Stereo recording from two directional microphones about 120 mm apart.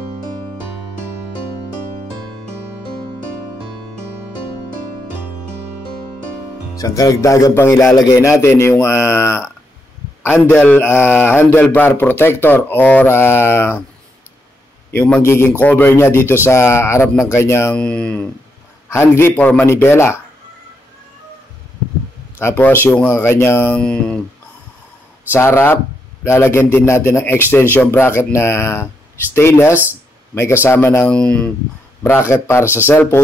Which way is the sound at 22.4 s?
20° left (ahead or behind).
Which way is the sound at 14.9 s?
15° left (ahead or behind).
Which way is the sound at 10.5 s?
15° left (ahead or behind).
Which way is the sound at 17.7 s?
10° left (ahead or behind).